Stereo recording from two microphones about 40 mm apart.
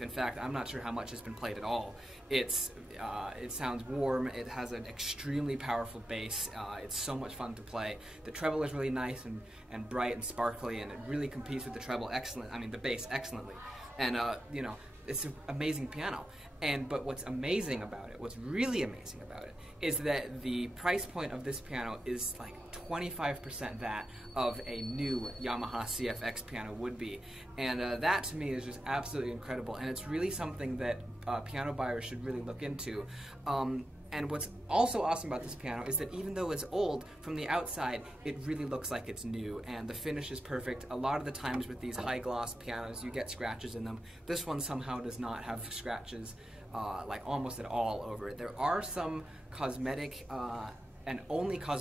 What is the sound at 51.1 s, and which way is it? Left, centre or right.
Speech, right.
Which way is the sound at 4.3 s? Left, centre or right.
Centre.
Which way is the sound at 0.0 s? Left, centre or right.
Centre.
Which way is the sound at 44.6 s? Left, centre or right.
Centre.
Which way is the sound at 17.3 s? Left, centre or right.
Centre.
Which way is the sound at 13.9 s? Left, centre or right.
Centre.